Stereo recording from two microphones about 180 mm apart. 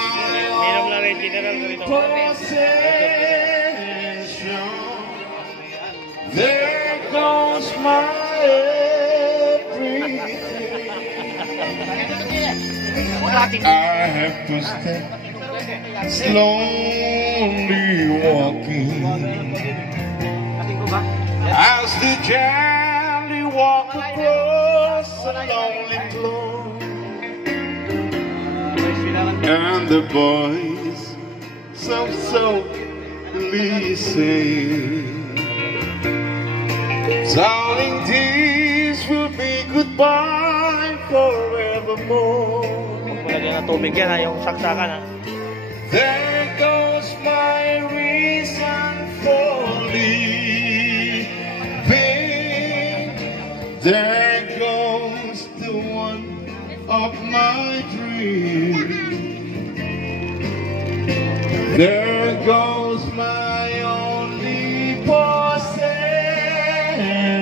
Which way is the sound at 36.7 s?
30° left (ahead or behind).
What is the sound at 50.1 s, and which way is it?
Music, 45° left (ahead or behind).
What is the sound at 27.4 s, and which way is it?
Music, centre (ahead or behind).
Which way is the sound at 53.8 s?
25° left (ahead or behind).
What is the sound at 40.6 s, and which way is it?
Music, 55° left (ahead or behind).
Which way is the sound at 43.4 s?
25° left (ahead or behind).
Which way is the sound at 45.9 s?
60° left (ahead or behind).